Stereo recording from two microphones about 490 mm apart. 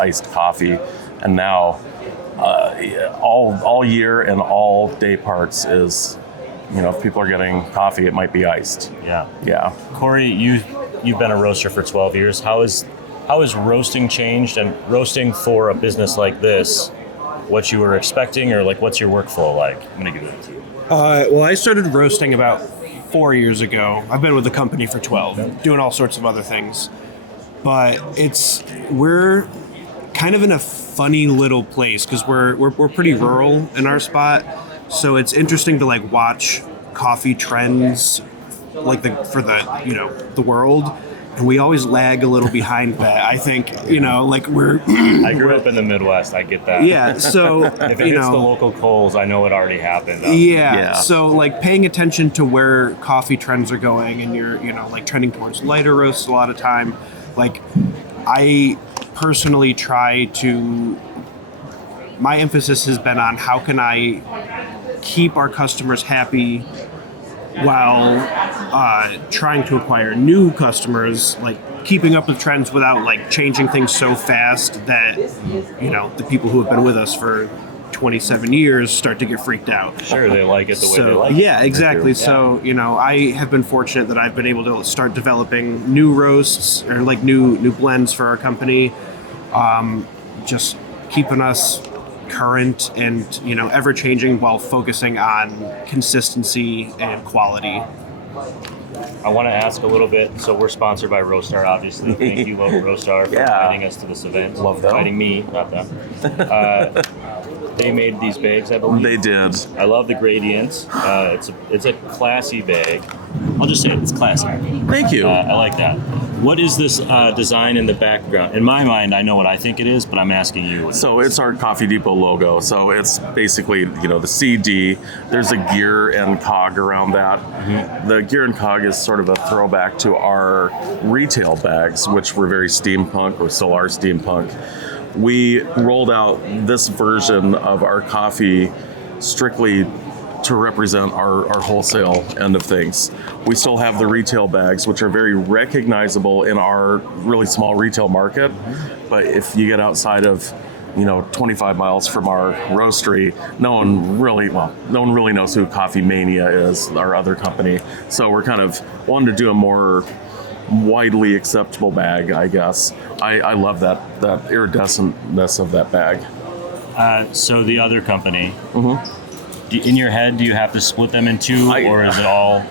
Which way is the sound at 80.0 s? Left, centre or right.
Right.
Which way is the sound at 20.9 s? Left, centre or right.
Centre.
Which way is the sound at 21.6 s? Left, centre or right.
Left.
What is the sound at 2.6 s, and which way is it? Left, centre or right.
Speech, right.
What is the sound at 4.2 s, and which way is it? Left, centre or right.
Speech, right.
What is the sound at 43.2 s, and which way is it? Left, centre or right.
Speech, left.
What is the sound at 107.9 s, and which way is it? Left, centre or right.
Speech, right.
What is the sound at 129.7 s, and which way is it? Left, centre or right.
Speech, right.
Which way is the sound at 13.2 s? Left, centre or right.
Left.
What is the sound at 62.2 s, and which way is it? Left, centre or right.
Speech, left.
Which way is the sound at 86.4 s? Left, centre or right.
Left.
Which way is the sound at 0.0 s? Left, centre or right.
Right.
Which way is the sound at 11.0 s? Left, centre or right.
Left.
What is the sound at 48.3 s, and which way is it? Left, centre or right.
Speech, right.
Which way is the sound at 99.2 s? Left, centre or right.
Right.